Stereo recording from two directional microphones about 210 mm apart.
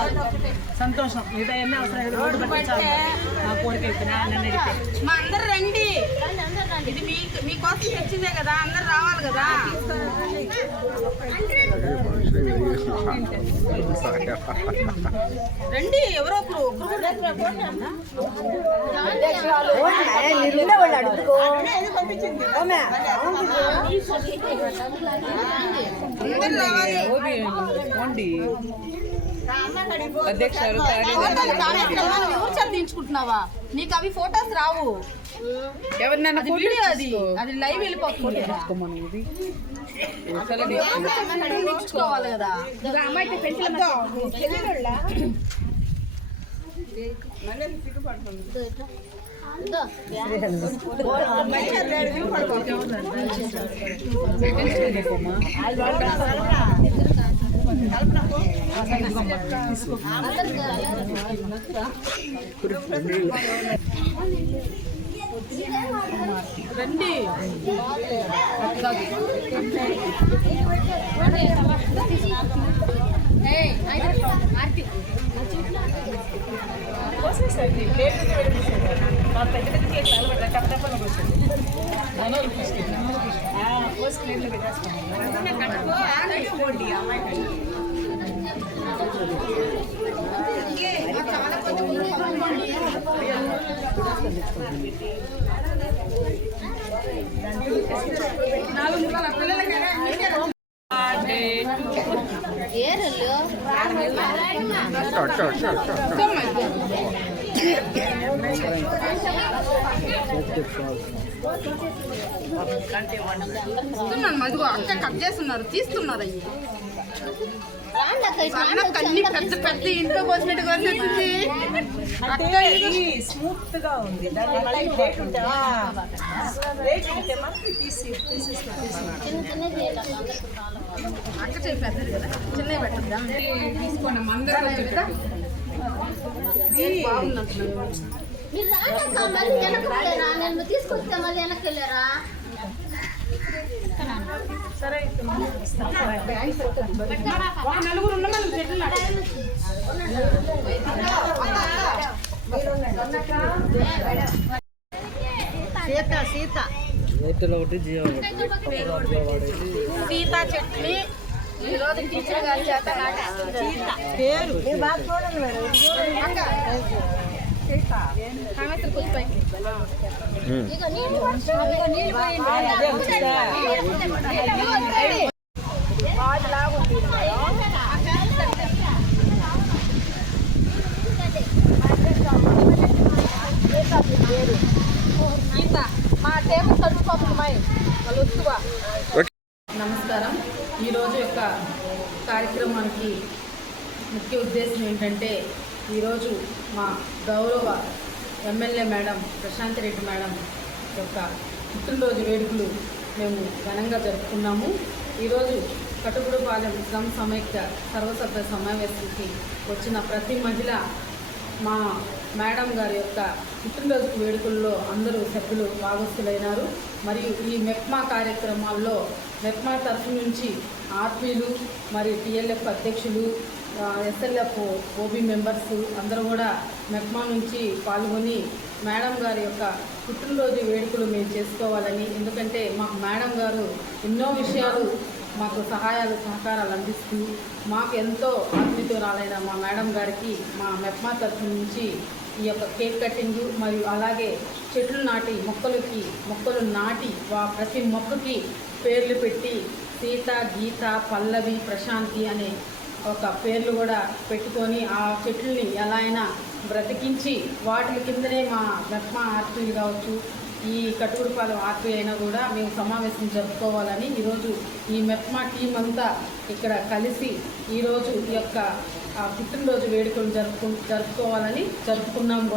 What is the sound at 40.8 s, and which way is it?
Speech, 20° left (ahead or behind).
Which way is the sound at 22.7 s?
10° left (ahead or behind).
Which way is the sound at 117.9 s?
30° left (ahead or behind).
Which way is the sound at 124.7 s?
15° left (ahead or behind).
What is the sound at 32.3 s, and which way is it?
A woman's voice, centre (ahead or behind).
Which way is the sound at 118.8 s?
Centre (ahead or behind).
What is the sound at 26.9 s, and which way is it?
A woman's voice, 45° right (ahead or behind).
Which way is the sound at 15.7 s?
Centre (ahead or behind).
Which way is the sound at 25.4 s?
15° left (ahead or behind).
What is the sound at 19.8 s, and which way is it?
A woman's voice, 15° left (ahead or behind).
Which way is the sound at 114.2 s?
Centre (ahead or behind).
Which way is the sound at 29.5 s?
15° left (ahead or behind).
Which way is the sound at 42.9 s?
40° left (ahead or behind).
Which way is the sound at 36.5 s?
5° right (ahead or behind).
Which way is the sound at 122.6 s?
15° left (ahead or behind).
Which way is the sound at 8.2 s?
5° right (ahead or behind).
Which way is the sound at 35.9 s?
45° right (ahead or behind).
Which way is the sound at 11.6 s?
30° right (ahead or behind).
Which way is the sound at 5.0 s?
5° right (ahead or behind).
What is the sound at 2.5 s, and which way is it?
Speech, 15° right (ahead or behind).